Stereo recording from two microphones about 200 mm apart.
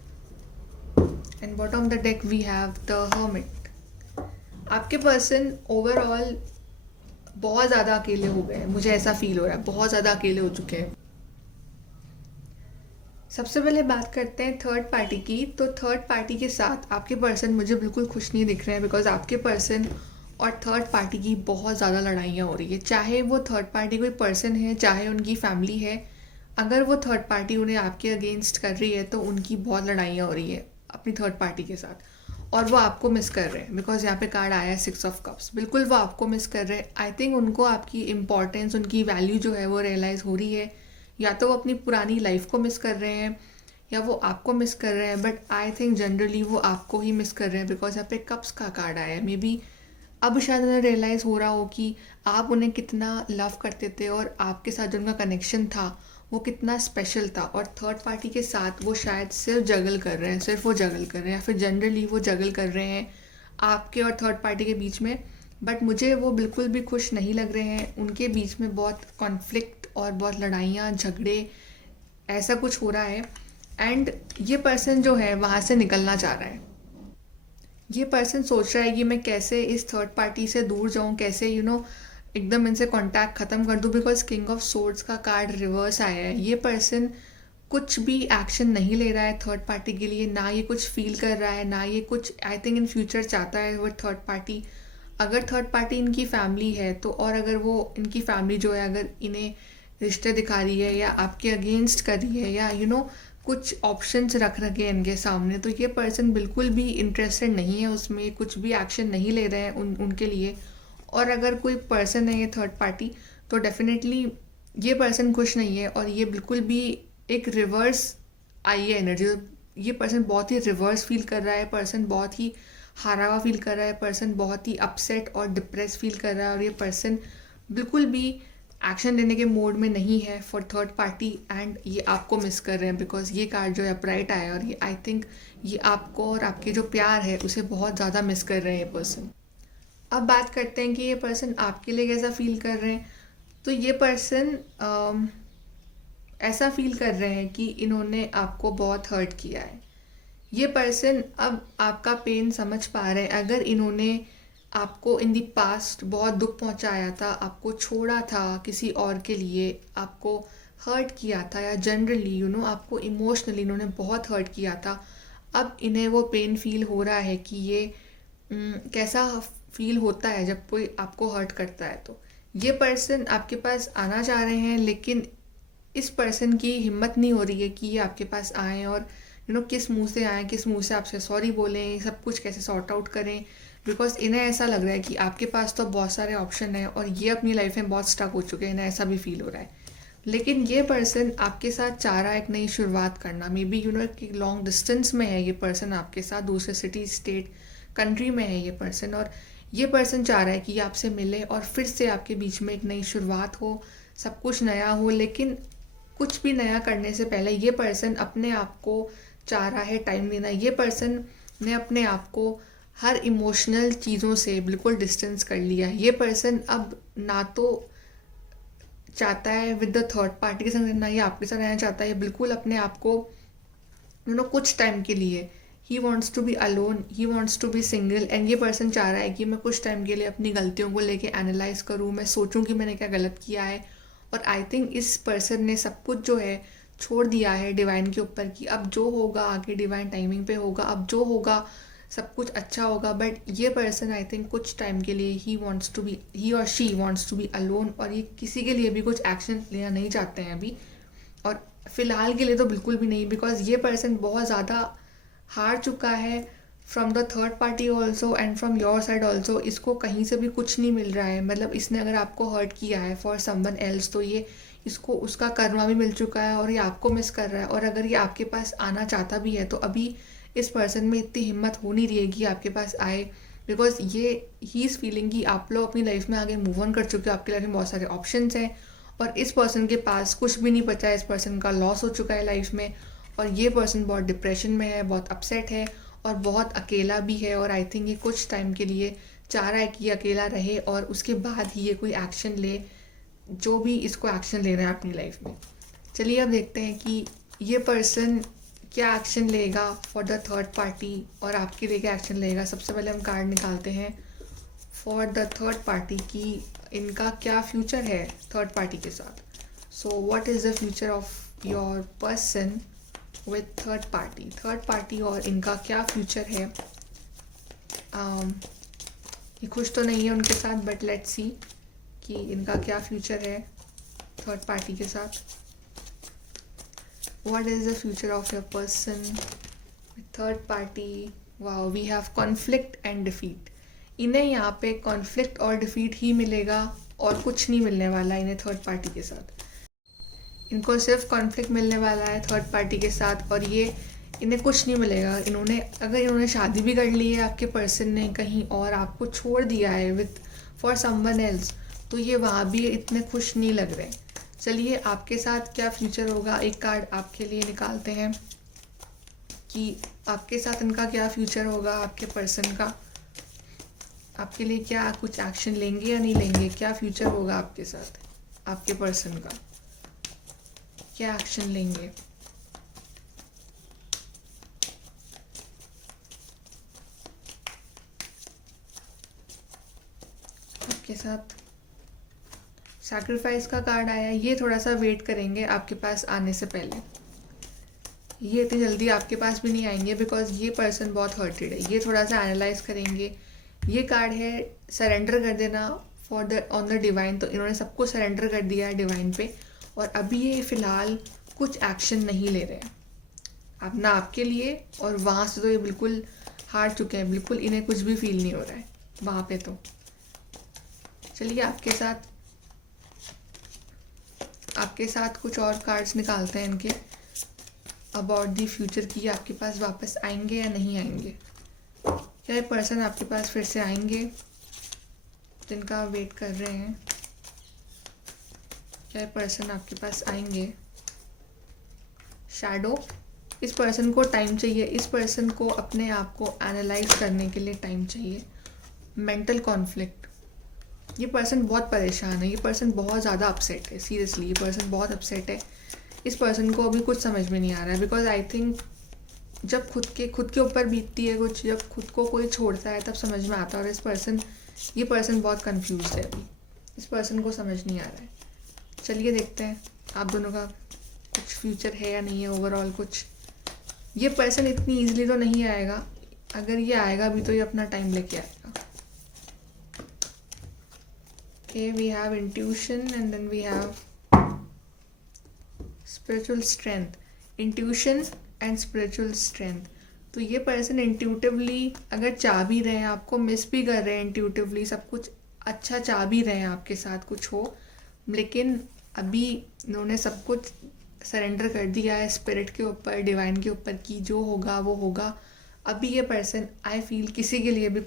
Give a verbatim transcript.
And bottom of the deck we have the Hermit. आपके person overall बहुत ज़्यादा अकेले हो गए हैं, मुझे ऐसा फील हो रहा है, बहुत ज़्यादा अकेले हो चुके हैं। सबसे पहले बात करते हैं थर्ड पार्टी की। तो थर्ड पार्टी के साथ आपके पर्सन मुझे बिल्कुल खुश नहीं दिख रहे हैं, बिकॉज आपके पर्सन और थर्ड पार्टी की बहुत ज़्यादा लड़ाइयाँ हो रही है। चाहे वो थर्ड पार्टी कोई पर्सन है, चाहे उनकी फैमिली है, अगर वो थर्ड पार्टी उन्हें आपके अगेंस्ट कर रही है तो उनकी बहुत लड़ाइयाँ हो रही है अपनी थर्ड पार्टी के साथ, और वो आपको मिस कर रहे हैं। बिकॉज यहाँ पे कार्ड आया है सिक्स ऑफ कप्स, बिल्कुल वो आपको मिस कर रहे हैं। आई थिंक उनको आपकी इम्पॉर्टेंस, उनकी वैल्यू जो है वो रियलाइज़ हो रही है। या तो वो अपनी पुरानी लाइफ को मिस कर रहे हैं या वो आपको मिस कर रहे हैं, बट आई थिंक जनरली वो आपको ही मिस कर रहे हैं। बिकॉज यहाँ पे कप्स का कार्ड आया है। मे बी अब शायद उन्हें रियलाइज़ हो रहा हो कि आप उन्हें कितना लव करते थे और आपके साथ जो उनका कनेक्शन था वो कितना स्पेशल था। और थर्ड पार्टी के साथ वो शायद सिर्फ जगल कर रहे हैं, सिर्फ वो जगल कर रहे हैं, या फिर जनरली वो जगल कर रहे हैं आपके और थर्ड पार्टी के बीच में। बट मुझे वो बिल्कुल भी खुश नहीं लग रहे हैं। उनके बीच में बहुत कॉन्फ्लिक्ट और बहुत लड़ाइयाँ, झगड़े, ऐसा कुछ हो रहा है। एंड ये पर्सन जो है वहाँ से निकलना चाह रहा है। ये पर्सन सोच रहा है कि मैं कैसे इस थर्ड पार्टी से दूर जाऊँ, कैसे यू नो एकदम इनसे कांटेक्ट ख़त्म कर दूँ। बिकॉज किंग ऑफ सोर्ड्स का कार्ड रिवर्स आया है। ये पर्सन कुछ भी एक्शन नहीं ले रहा है थर्ड पार्टी के लिए, ना ये कुछ फील कर रहा है, ना ये कुछ आई थिंक इन फ्यूचर चाहता है वो थर्ड पार्टी। अगर थर्ड पार्टी इनकी फैमिली है तो, और अगर वो इनकी फैमिली जो है अगर इन्हें रिश्ते दिखा रही है या आपके अगेंस्ट कर रही है या यू you नो know, कुछ ऑप्शंस रख रखे हैं इनके सामने, तो ये पर्सन बिल्कुल भी इंटरेस्टेड नहीं है उसमें, कुछ भी एक्शन नहीं ले रहे हैं उन उनके लिए। और अगर कोई पर्सन है ये थर्ड पार्टी तो डेफिनेटली ये पर्सन खुश नहीं है। और ये बिल्कुल भी एक रिवर्स आई है एनर्जी। ये पर्सन बहुत ही रिवर्स फील कर रहा है, पर्सन बहुत ही हारा हुआ फील कर रहा है, पर्सन बहुत ही अपसेट और डिप्रेस फील कर रहा है। और ये पर्सन बिल्कुल भी एक्शन लेने के मोड में नहीं है फॉर थर्ड पार्टी। एंड ये आपको मिस कर रहे हैं बिकॉज ये कार्ड जो है अपराइट आया, और ये आई थिंक ये आपको और आपके जो प्यार है उसे बहुत ज़्यादा मिस कर रहे हैं ये पर्सन। अब बात करते हैं कि ये पर्सन आपके लिए कैसा फील कर रहे हैं। तो ये पर्सन ऐसा फील कर रहे हैं कि इन्होंने आपको बहुत हर्ट किया है। ये पर्सन अब आपका पेन समझ पा रहे हैं। अगर इन्होंने आपको इन दी पास्ट बहुत दुख पहुंचाया था, आपको छोड़ा था किसी और के लिए, आपको हर्ट किया था, या जनरली यू नो आपको इमोशनली इन्होंने बहुत हर्ट किया था, अब इन्हें वो पेन फील हो रहा है कि ये न, कैसा फील होता है जब कोई आपको हर्ट करता है। तो ये पर्सन आपके पास आना चाह रहे हैं, लेकिन इस पर्सन की हिम्मत नहीं हो रही है कि ये आपके पास आएँ और यू नो किस मुंह से आएँ, किस मुंह से आपसे सॉरी बोलें, सब कुछ कैसे सॉर्ट आउट करें। बिकॉज इन्हें ऐसा लग रहा है कि आपके पास तो बहुत सारे ऑप्शन हैं और ये अपनी लाइफ में बहुत स्टक हो चुके हैं, इन्हें ऐसा भी फील हो रहा है। लेकिन ये पर्सन आपके साथ चाह रहा है एक नई शुरुआत करना। मे बी यू नो एक लॉन्ग डिस्टेंस में है ये पर्सन आपके साथ, दूसरे सिटी, स्टेट, कंट्री में है ये पर्सन। और ये पर्सन चाह रहा है कि आपसे मिले और फिर से आपके बीच में एक नई शुरुआत हो, सब कुछ नया हो। लेकिन कुछ भी नया करने से पहले ये पर्सन अपने आप को चाह रहा है टाइम देना। ये पर्सन ने अपने आप को हर इमोशनल चीज़ों से बिल्कुल डिस्टेंस कर लिया है। ये पर्सन अब ना तो चाहता है विद द थर्ड पार्टी के संग रहना, या आपके साथ रहना चाहता है। बिल्कुल अपने आप को यू नो कुछ टाइम के लिए he wants to be alone, he wants to be single. And ये पर्सन चाह रहा है कि मैं कुछ टाइम के लिए अपनी गलतियों को लेके एनालाइज करूँ, मैं सोचूं कि मैंने क्या गलत किया है। और आई थिंक इस पर्सन ने सब कुछ जो है छोड़ दिया है डिवाइन के ऊपर कि अब जो होगा आगे डिवाइन टाइमिंग पे होगा, अब जो होगा सब कुछ अच्छा होगा। बट ये पर्सन आई थिंक कुछ टाइम के लिए ही वॉन्ट्स टू बी ही और she wants to be alone, और ये किसी के लिए भी कुछ एक्शन लेना नहीं चाहते हैं अभी, और फिलहाल के लिए तो बिल्कुल भी नहीं। बिकॉज ये पर्सन बहुत ज़्यादा हार चुका है from the third party also and from your side also. इसको कहीं से भी कुछ नहीं मिल रहा है, मतलब इसने अगर आपको हर्ट किया है फॉर समवन एल्स तो ये इसको उसका कर्मा भी मिल चुका है और ये आपको मिस कर रहा है। और अगर ये आपके पास आना चाहता भी है तो अभी इस पर्सन में इतनी हिम्मत हो नहीं रही है कि आपके पास आए, बिकॉज ये ही इज़ फीलिंग कि आप लोग अपनी लाइफ में आगे मूव ऑन कर चुके हो, आपकी लाइफ में बहुत सारे ऑप्शंस हैं और इस पर्सन के पास कुछ भी नहीं बचा है। इस पर्सन का लॉस हो चुका है लाइफ में और ये पर्सन बहुत डिप्रेशन में है, बहुत अपसेट है और बहुत अकेला भी है। और आई थिंक ये कुछ टाइम के लिए चाह रहा है कि ये अकेला रहे और उसके बाद ही ये कोई एक्शन ले, जो भी इसको एक्शन लेना है अपनी लाइफ में। चलिए अब देखते हैं कि ये पर्सन क्या एक्शन लेगा फॉर द थर्ड पार्टी और आपके लिए क्या एक्शन लेगा। सबसे पहले हम कार्ड निकालते हैं फॉर द थर्ड पार्टी की इनका क्या फ्यूचर है थर्ड पार्टी के साथ। So what is the future of your person with third party. Third party और इनका क्या फ्यूचर है। um, ये खुश तो नहीं है उनके साथ, बट लेट्स सी कि इनका क्या फ्यूचर है थर्ड पार्टी के साथ। What is the future of your person with third party. Wow, we have conflict and defeat. इन्हें यहाँ पे कॉन्फ्लिक्ट और डिफीट ही मिलेगा और कुछ नहीं मिलने वाला इन्हें थर्ड पार्टी के साथ। इनको सिर्फ कॉन्फ्लिक्ट मिलने वाला है थर्ड पार्टी के साथ और ये इन्हें कुछ नहीं मिलेगा। इन्होंने अगर इन्होंने शादी भी कर ली है आपके पर्सन ने कहीं और आपको छोड़ दिया है विथ फॉर समवन एल्स, तो ये वहाँ भी इतने खुश नहीं लग रहे। चलिए आपके साथ क्या फ्यूचर होगा, एक कार्ड आपके लिए निकालते हैं कि आपके साथ इनका क्या फ्यूचर होगा। आपके पर्सन का आपके लिए क्या कुछ एक्शन लेंगे या नहीं लेंगे, क्या फ्यूचर होगा आपके साथ आपके पर्सन का, क्या एक्शन लेंगे। आपके साथ सैक्रिफाइस का कार्ड आया, ये थोड़ा सा वेट करेंगे आपके पास आने से पहले। ये इतनी जल्दी आपके पास भी नहीं आएंगे बिकॉज ये पर्सन बहुत हर्टेड है। ये थोड़ा सा एनालाइज करेंगे। ये कार्ड है सरेंडर कर देना for the on the divine, तो इन्होंने सबको सरेंडर कर दिया है डिवाइन पे और अभी ये फ़िलहाल कुछ एक्शन नहीं ले रहे हैं अपना आपके लिए। और वहाँ से तो ये बिल्कुल हार चुके हैं, बिल्कुल इन्हें कुछ भी फील नहीं हो रहा है वहाँ पे। तो चलिए आपके साथ आपके साथ कुछ और कार्ड्स निकालते हैं इनके अबाउट दी फ्यूचर की आपके पास वापस आएंगे या नहीं आएंगे। क्या ये पर्सन आपके पास फिर से आएंगे जिनका वेट कर रहे हैं। क्या ये पर्सन आपके पास आएंगे। शैडो, इस पर्सन को टाइम चाहिए। इस पर्सन को अपने आप को एनालाइज करने के लिए टाइम चाहिए। मेंटल कॉन्फ्लिक्ट, ये पर्सन बहुत परेशान है। ये पर्सन बहुत ज़्यादा अपसेट है। सीरियसली ये पर्सन बहुत अपसेट है। इस पर्सन को अभी कुछ समझ में नहीं आ रहा है बिकॉज आई थिंक जब खुद के खुद के ऊपर बीतती है कुछ, जब खुद को कोई छोड़ता है तब समझ में आता है। और इस पर्सन ये पर्सन बहुत कंफ्यूज है अभी, इस पर्सन को समझ नहीं आ रहा है। चलिए देखते हैं आप दोनों का कुछ फ्यूचर है या नहीं है ओवरऑल कुछ। ये पर्सन इतनी ईजिली तो नहीं आएगा, अगर ये आएगा भी तो ये अपना टाइम लेके आएगा। Okay, we have intuition and then we have spiritual strength. Intuition and spiritual strength, तो ये पर्सन इंट्यूटिवली अगर चाह भी रहे हैं, आपको मिस भी कर रहे हैं, इंट्यूटिवली सब कुछ अच्छा चाह भी रहे हैं आपके साथ कुछ हो, लेकिन अभी इन्होंने सब कुछ सरेंडर कर दिया है स्पिरिट के ऊपर, डिवाइन के ऊपर कि जो होगा वो होगा। अभी ये पर्सन आई फील किसी के लिए भी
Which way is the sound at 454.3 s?
30° left (ahead or behind).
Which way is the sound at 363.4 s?
30° left (ahead or behind).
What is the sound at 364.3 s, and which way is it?
Speech, 50° left (ahead or behind).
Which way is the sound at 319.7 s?
55° left (ahead or behind).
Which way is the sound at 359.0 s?
30° left (ahead or behind).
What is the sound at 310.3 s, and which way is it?
Speech, 55° left (ahead or behind).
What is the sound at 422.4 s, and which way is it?
Speech, 55° left (ahead or behind).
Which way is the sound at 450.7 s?
50° left (ahead or behind).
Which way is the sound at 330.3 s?
55° left (ahead or behind).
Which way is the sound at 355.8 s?
50° left (ahead or behind).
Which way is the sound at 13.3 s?
50° left (ahead or behind).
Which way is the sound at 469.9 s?
25° left (ahead or behind).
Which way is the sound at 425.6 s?
50° left (ahead or behind).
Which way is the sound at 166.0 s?
50° left (ahead or behind).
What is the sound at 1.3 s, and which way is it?
A woman's voice, 50° left (ahead or behind).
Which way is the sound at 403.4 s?
55° left (ahead or behind).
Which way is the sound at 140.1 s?
50° left (ahead or behind).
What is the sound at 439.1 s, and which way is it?
Speech, 50° left (ahead or behind).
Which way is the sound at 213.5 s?
50° left (ahead or behind).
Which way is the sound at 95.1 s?
50° left (ahead or behind).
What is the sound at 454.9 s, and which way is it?
Speech, 55° left (ahead or behind).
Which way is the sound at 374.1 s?
30° left (ahead or behind).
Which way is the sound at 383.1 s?
55° left (ahead or behind).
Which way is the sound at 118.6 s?
55° left (ahead or behind).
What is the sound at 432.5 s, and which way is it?
Speech, 55° left (ahead or behind).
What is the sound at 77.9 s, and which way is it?
A woman's voice, 50° left (ahead or behind).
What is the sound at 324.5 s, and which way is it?
Speech, 50° left (ahead or behind).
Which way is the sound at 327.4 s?
50° left (ahead or behind).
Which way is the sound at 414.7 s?
50° left (ahead or behind).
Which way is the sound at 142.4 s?
55° left (ahead or behind).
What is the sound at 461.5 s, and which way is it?
Speech, 50° left (ahead or behind).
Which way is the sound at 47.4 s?
50° left (ahead or behind).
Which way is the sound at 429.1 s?
50° left (ahead or behind).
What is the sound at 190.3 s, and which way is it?
A woman's voice, 50° left (ahead or behind).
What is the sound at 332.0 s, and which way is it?
Speech, 50° left (ahead or behind).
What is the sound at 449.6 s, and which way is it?
Speech, 50° left (ahead or behind).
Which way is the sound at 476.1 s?
50° left (ahead or behind).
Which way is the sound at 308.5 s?
55° left (ahead or behind).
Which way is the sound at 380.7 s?
30° left (ahead or behind).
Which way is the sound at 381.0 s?
50° left (ahead or behind).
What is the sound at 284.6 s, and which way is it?
A woman's voice, 50° left (ahead or behind).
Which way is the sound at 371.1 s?
55° left (ahead or behind).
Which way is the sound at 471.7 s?
50° left (ahead or behind).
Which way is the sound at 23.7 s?
50° left (ahead or behind).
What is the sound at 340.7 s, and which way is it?
Speech, 55° left (ahead or behind).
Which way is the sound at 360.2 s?
50° left (ahead or behind).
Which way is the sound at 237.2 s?
50° left (ahead or behind).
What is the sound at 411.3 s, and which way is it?
Speech, 50° left (ahead or behind).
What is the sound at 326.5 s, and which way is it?
Shuffling cards, 30° left (ahead or behind).